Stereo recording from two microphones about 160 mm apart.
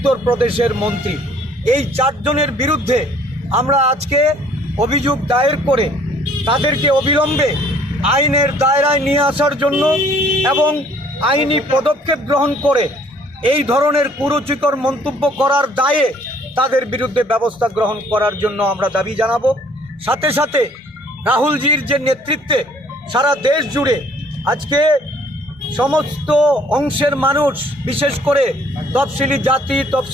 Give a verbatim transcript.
উত্তরপ্রদেশের মন্ত্রী। এই চারজনের বিরুদ্ধে আমরা আজকে অভিযোগ দায়ের করে তাদেরকে অবিলম্বে আইনের দায়রায় নিয়ে আসার জন্য এবং আইনি পদক্ষেপ গ্রহণ করে এই ধরনের কুরুচিকর মন্তব্য করার দায়ে তাদের বিরুদ্ধে ব্যবস্থা গ্রহণ করার জন্য আমরা দাবি জানাবো। সাথে সাথে রাহুলজির যে নেতৃত্বে সারা দেশ জুড়ে আজকে সমস্ত অংশের মানুষ, বিশেষ করে তফসিলি জাতি তফসিলি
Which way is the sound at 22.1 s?
30° right (ahead or behind).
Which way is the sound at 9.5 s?
5° right (ahead or behind).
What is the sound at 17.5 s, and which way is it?
A man's voice, 10° right (ahead or behind).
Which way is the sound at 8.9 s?
35° right (ahead or behind).